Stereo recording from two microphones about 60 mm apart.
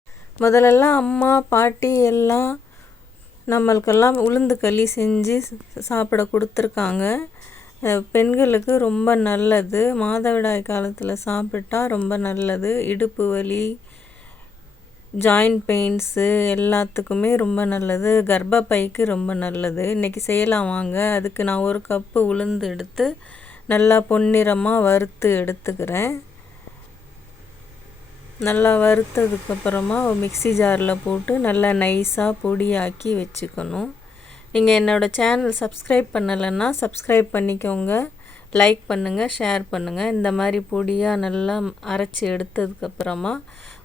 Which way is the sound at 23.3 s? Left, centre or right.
Left.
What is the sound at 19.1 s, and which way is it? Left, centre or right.
Speech, left.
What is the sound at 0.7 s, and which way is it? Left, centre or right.
Speech, left.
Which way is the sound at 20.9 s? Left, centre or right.
Left.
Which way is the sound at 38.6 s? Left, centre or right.
Centre.